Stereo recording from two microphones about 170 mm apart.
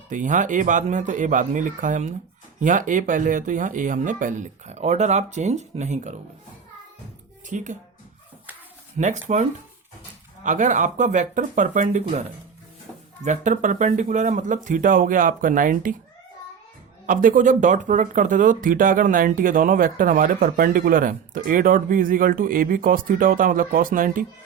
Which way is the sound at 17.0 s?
50° right (ahead or behind).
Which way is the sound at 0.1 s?
50° right (ahead or behind).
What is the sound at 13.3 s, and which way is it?
Speech, 45° right (ahead or behind).